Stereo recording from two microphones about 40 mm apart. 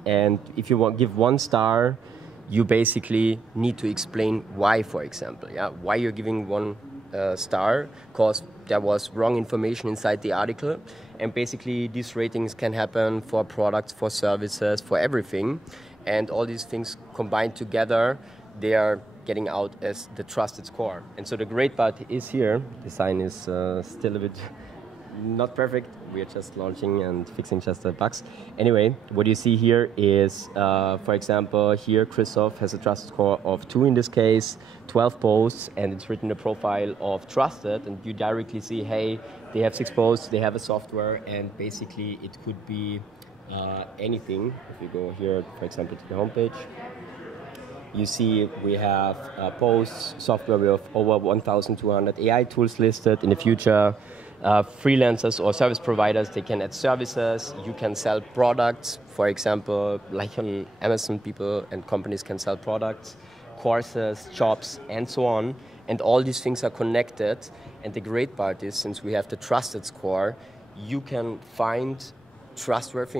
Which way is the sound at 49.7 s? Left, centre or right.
Centre.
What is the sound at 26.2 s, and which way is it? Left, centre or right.
Speech, centre.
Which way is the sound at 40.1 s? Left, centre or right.
Centre.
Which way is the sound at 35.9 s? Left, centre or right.
Right.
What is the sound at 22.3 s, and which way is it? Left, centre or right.
Speech, right.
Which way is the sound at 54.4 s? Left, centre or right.
Right.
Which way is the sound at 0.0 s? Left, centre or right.
Centre.